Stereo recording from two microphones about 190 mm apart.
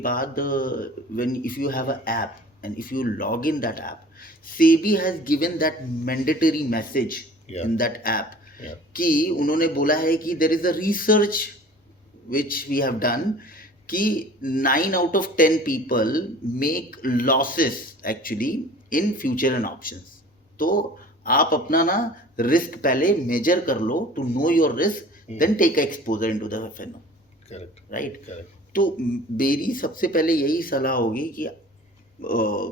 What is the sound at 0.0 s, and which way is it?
Speech, 50° left (ahead or behind).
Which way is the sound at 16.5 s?
50° left (ahead or behind).